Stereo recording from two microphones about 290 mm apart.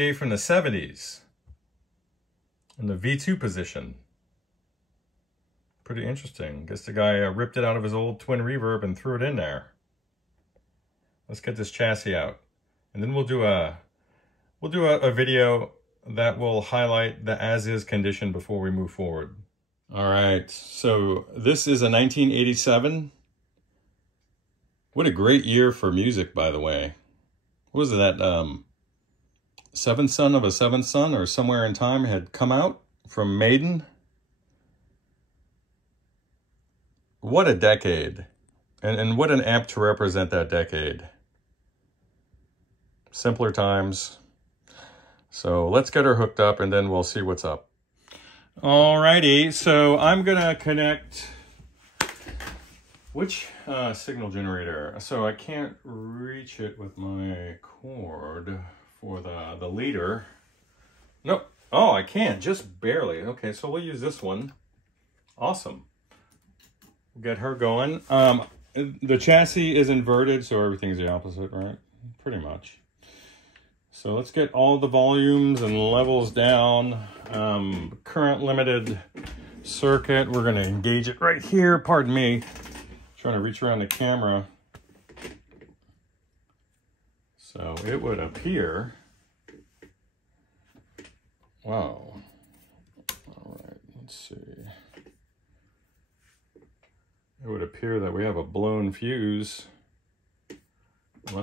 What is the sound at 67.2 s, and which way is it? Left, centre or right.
Speech, centre.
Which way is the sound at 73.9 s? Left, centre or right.
Right.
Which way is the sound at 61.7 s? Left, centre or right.
Centre.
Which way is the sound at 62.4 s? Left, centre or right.
Centre.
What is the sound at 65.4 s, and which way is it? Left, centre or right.
Speech, centre.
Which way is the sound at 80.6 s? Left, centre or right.
Centre.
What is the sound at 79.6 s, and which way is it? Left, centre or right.
Speech, centre.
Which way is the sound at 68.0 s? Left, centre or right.
Centre.